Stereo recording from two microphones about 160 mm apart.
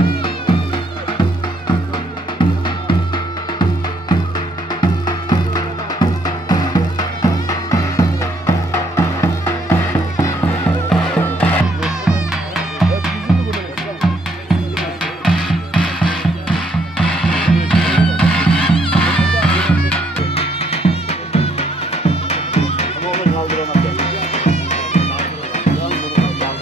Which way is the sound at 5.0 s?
25° left (ahead or behind).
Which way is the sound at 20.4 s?
40° left (ahead or behind).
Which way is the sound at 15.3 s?
5° left (ahead or behind).